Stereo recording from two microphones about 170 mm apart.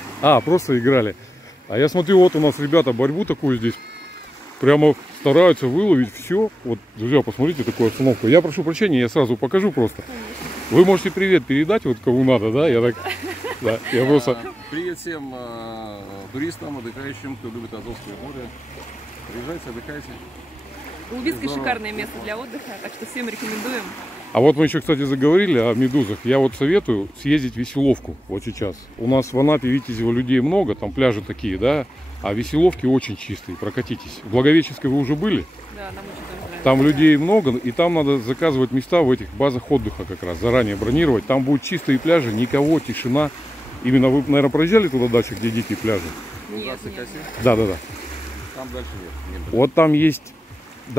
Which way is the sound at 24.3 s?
10° left (ahead or behind).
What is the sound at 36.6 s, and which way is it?
Speech, 5° left (ahead or behind).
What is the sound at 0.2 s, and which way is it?
Speech, 15° left (ahead or behind).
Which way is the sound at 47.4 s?
10° left (ahead or behind).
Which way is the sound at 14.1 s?
Centre (ahead or behind).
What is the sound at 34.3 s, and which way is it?
Speech, 5° left (ahead or behind).